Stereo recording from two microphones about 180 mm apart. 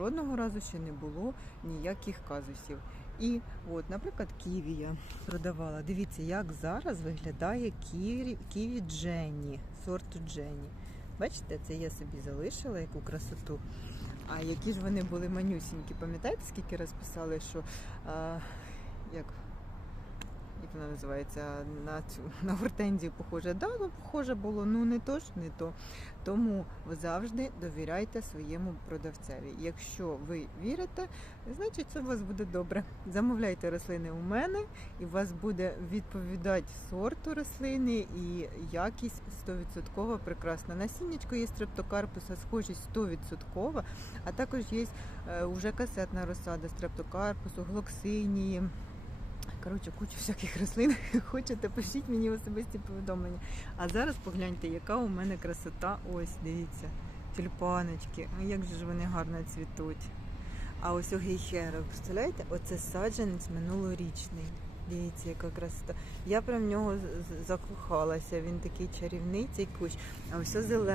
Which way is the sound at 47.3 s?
10° left (ahead or behind).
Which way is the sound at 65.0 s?
10° right (ahead or behind).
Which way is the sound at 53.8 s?
5° left (ahead or behind).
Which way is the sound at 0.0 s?
10° left (ahead or behind).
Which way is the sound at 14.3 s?
20° left (ahead or behind).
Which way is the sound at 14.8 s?
10° left (ahead or behind).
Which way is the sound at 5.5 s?
Centre (ahead or behind).